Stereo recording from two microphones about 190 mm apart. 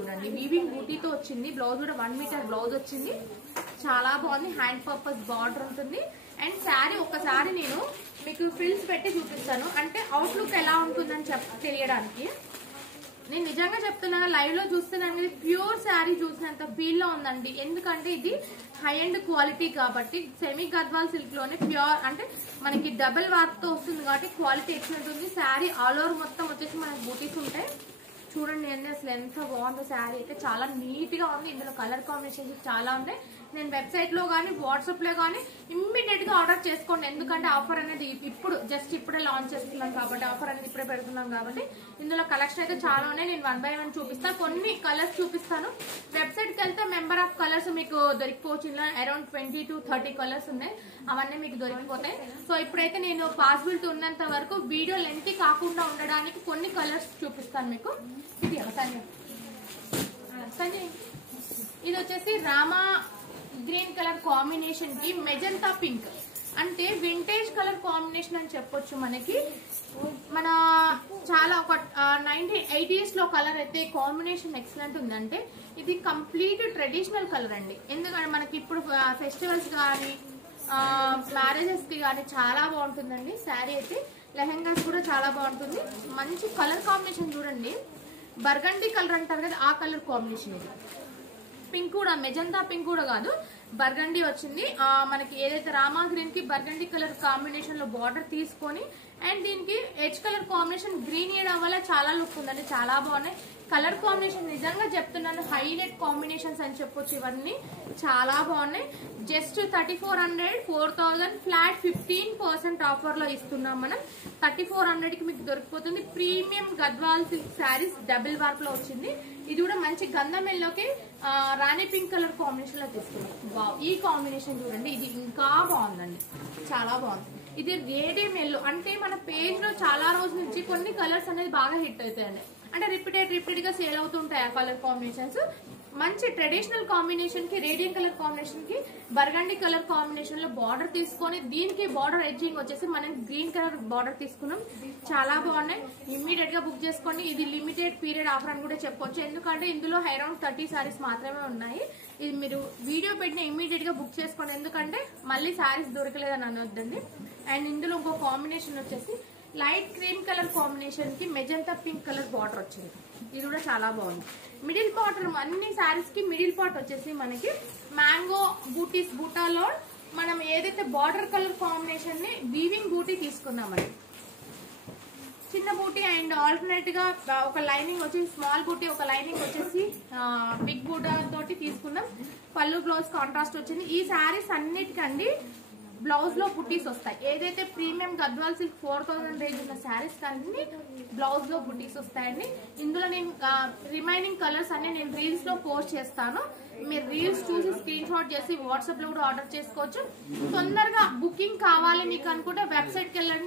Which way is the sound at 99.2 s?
20° left (ahead or behind).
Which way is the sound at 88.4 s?
20° left (ahead or behind).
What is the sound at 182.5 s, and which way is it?
A woman's voice, 20° left (ahead or behind).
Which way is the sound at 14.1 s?
15° left (ahead or behind).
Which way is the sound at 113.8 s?
20° left (ahead or behind).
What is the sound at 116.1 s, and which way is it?
A woman's voice, 20° left (ahead or behind).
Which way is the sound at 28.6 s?
15° left (ahead or behind).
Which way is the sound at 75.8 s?
20° left (ahead or behind).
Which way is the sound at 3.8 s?
20° left (ahead or behind).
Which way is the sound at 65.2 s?
20° left (ahead or behind).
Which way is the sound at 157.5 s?
20° left (ahead or behind).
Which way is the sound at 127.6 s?
20° left (ahead or behind).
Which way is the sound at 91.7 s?
20° left (ahead or behind).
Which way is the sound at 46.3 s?
20° left (ahead or behind).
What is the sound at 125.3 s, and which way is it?
A woman's voice, 20° left (ahead or behind).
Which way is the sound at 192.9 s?
20° left (ahead or behind).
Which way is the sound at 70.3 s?
20° left (ahead or behind).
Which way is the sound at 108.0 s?
20° left (ahead or behind).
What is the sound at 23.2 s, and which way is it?
A woman's voice, 15° left (ahead or behind).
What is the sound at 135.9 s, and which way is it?
A woman's voice, 15° left (ahead or behind).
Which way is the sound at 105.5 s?
20° left (ahead or behind).